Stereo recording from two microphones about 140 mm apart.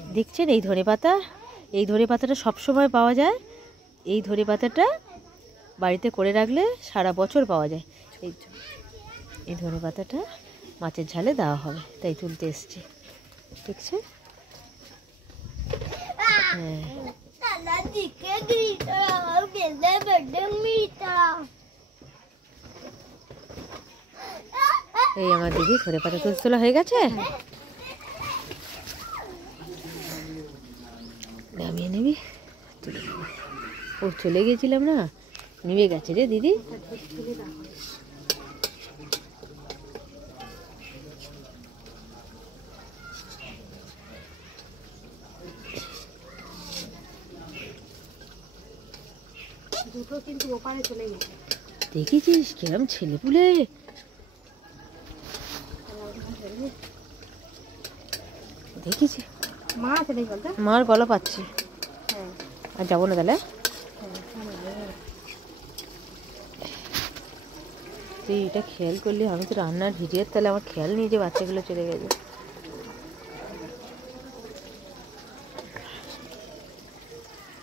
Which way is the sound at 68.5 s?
40° right (ahead or behind).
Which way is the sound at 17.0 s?
20° right (ahead or behind).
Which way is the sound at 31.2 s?
25° right (ahead or behind).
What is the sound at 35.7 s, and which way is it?
Speech, 35° right (ahead or behind).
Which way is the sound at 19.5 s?
40° right (ahead or behind).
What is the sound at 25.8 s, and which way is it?
Speech, 10° left (ahead or behind).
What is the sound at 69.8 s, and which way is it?
Speech, 20° right (ahead or behind).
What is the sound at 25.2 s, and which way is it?
A child's voice, 10° right (ahead or behind).